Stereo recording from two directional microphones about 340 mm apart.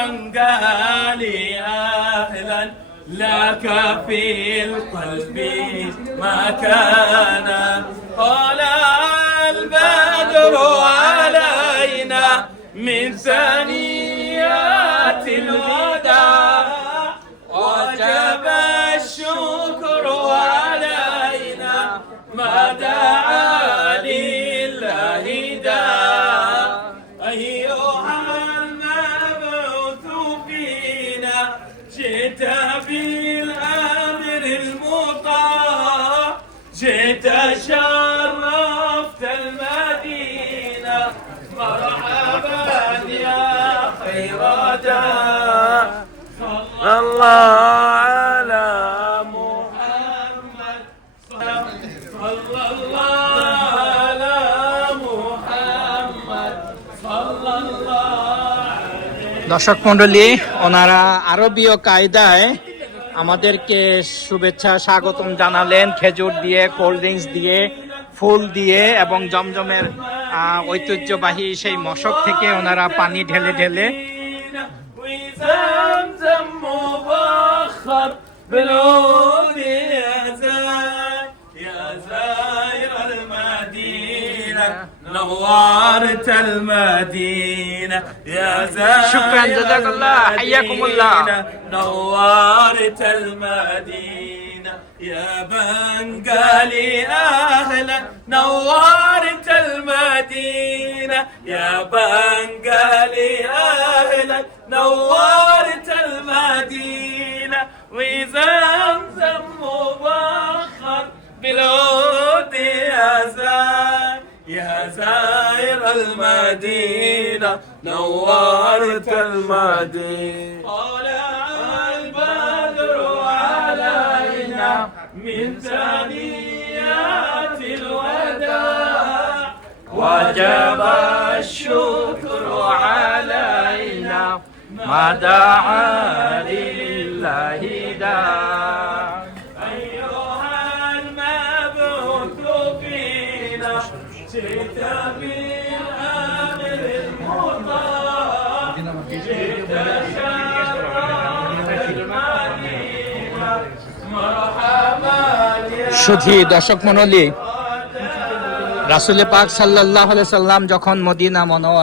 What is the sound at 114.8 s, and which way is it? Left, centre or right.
Music, centre.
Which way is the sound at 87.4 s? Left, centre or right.
Centre.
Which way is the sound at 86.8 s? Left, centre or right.
Right.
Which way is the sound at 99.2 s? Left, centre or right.
Centre.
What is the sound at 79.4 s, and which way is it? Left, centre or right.
Chant, right.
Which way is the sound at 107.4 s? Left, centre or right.
Centre.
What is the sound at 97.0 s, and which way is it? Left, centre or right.
Male singing, centre.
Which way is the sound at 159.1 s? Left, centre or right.
Centre.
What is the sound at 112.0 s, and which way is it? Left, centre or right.
Chant, centre.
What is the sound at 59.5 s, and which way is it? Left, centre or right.
A man's voice, centre.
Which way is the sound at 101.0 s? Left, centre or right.
Centre.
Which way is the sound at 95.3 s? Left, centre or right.
Left.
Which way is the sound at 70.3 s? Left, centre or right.
Centre.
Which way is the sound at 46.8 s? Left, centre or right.
Centre.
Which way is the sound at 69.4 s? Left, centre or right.
Centre.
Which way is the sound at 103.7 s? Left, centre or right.
Centre.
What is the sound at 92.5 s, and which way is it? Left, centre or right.
Mantra, left.